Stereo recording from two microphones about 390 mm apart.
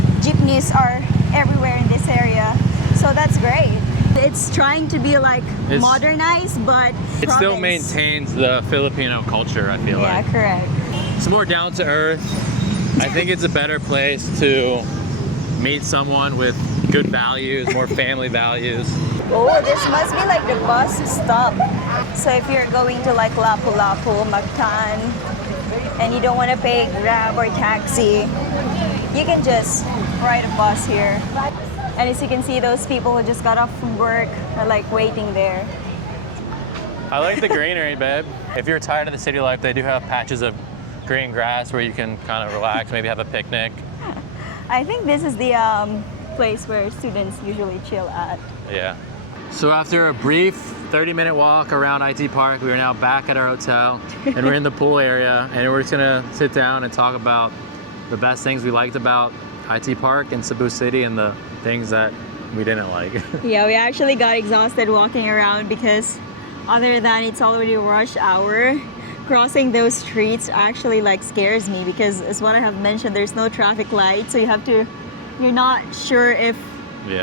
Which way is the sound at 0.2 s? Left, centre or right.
Left.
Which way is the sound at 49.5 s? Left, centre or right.
Right.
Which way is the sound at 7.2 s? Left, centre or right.
Right.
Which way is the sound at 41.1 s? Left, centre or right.
Right.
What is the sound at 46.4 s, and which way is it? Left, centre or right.
Speech, left.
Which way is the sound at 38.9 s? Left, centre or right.
Right.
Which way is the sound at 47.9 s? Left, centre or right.
Left.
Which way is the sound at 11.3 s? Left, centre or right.
Right.